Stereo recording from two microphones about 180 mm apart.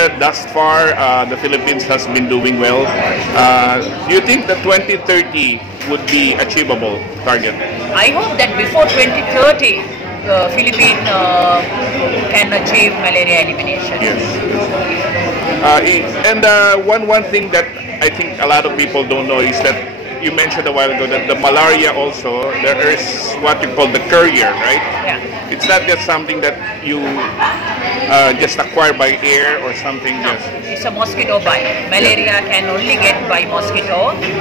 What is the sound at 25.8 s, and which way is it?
A man's voice, 20° left (ahead or behind).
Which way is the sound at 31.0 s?
10° left (ahead or behind).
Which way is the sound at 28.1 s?
20° left (ahead or behind).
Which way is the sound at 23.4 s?
15° left (ahead or behind).